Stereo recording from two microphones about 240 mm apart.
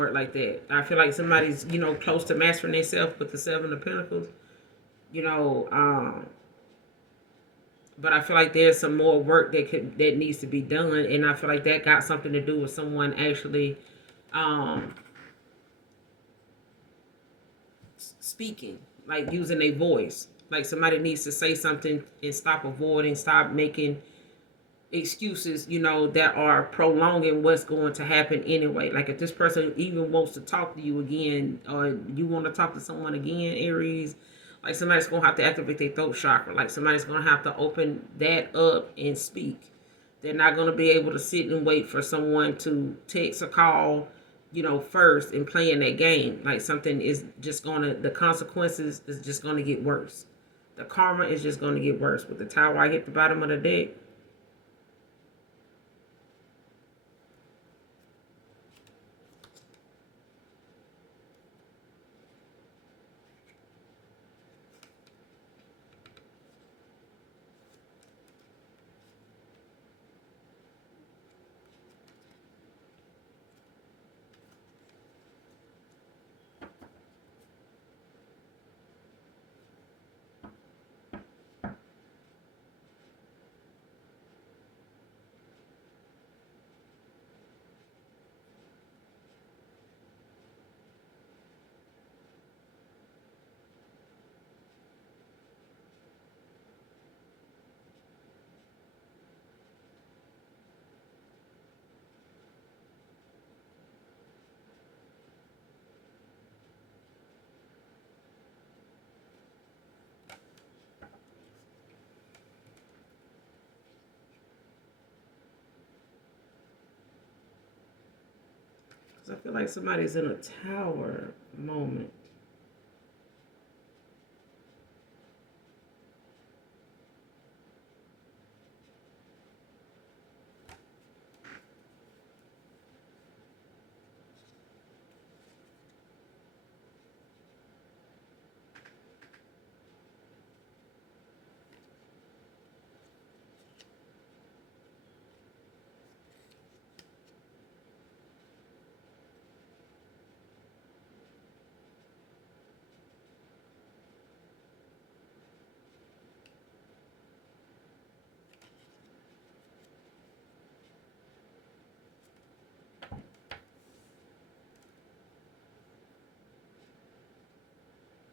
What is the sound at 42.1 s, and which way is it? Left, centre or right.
Speech, left.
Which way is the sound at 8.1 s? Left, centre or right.
Left.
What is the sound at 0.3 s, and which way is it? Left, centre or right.
Speech, left.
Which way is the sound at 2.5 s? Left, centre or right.
Left.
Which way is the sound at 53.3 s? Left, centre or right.
Left.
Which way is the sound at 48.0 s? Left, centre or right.
Left.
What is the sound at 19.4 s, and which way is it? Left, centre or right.
Speech, left.